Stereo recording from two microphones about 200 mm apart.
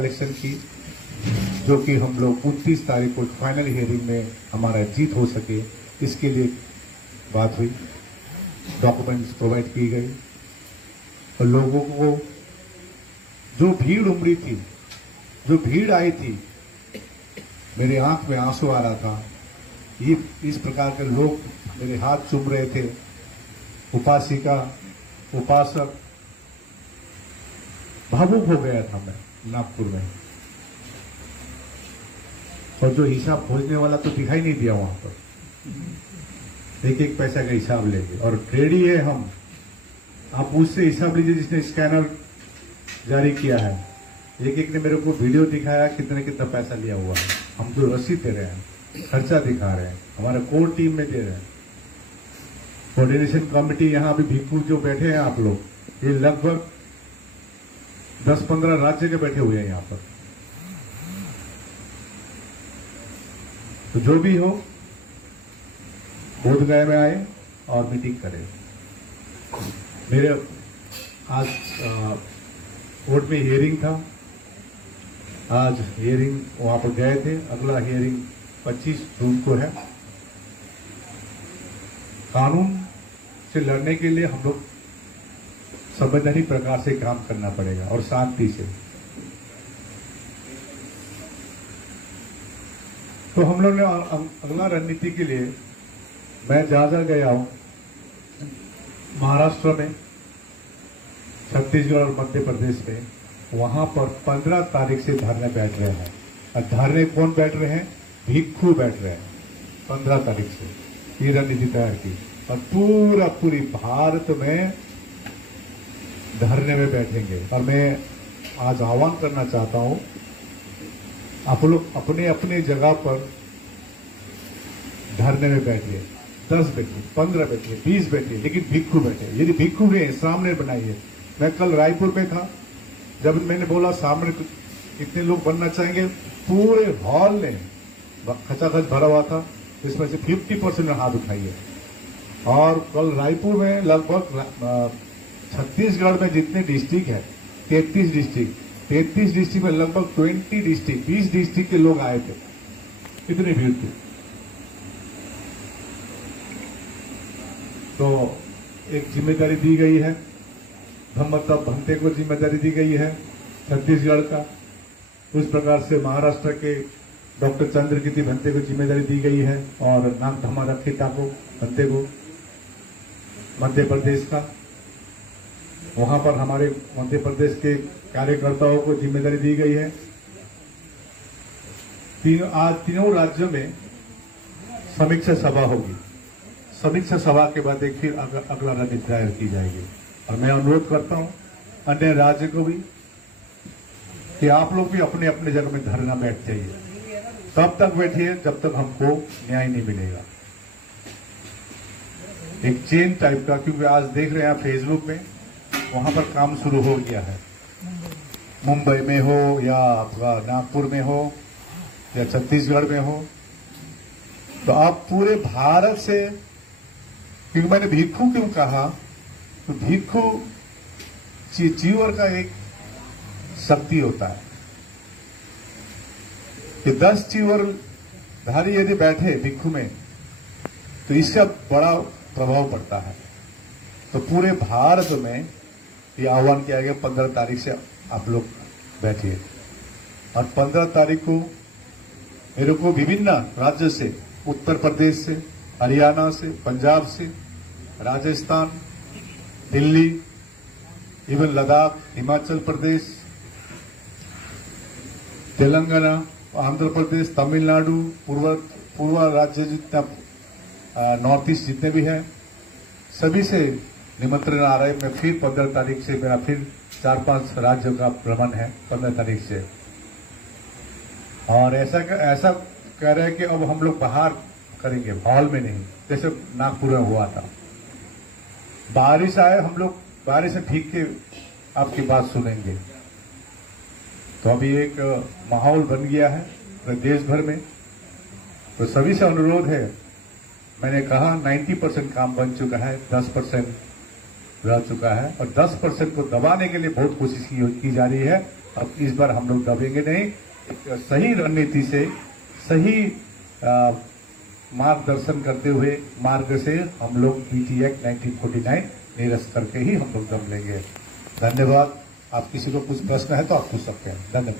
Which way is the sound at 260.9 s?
40° right (ahead or behind).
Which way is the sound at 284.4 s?
55° right (ahead or behind).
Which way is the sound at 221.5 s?
50° right (ahead or behind).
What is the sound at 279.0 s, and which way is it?
Speech, 50° right (ahead or behind).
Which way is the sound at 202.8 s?
50° right (ahead or behind).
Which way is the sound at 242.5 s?
40° right (ahead or behind).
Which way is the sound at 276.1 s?
50° right (ahead or behind).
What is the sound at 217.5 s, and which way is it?
Speech, 45° right (ahead or behind).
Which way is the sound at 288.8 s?
55° right (ahead or behind).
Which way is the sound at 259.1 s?
40° right (ahead or behind).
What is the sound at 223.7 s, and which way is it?
Speech, 45° right (ahead or behind).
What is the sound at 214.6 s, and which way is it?
Speech, 45° right (ahead or behind).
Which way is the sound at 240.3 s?
50° right (ahead or behind).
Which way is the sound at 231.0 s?
45° right (ahead or behind).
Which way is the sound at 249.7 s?
40° right (ahead or behind).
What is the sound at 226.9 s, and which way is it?
A man's voice, 50° right (ahead or behind).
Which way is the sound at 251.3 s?
45° right (ahead or behind).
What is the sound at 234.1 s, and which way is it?
A man's voice, 45° right (ahead or behind).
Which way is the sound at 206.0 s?
55° right (ahead or behind).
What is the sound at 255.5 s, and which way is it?
Speech, 45° right (ahead or behind).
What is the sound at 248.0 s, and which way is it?
Speech, 45° right (ahead or behind).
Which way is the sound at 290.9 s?
55° right (ahead or behind).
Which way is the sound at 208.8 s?
45° right (ahead or behind).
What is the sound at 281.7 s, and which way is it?
A man's voice, 55° right (ahead or behind).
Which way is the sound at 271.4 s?
50° right (ahead or behind).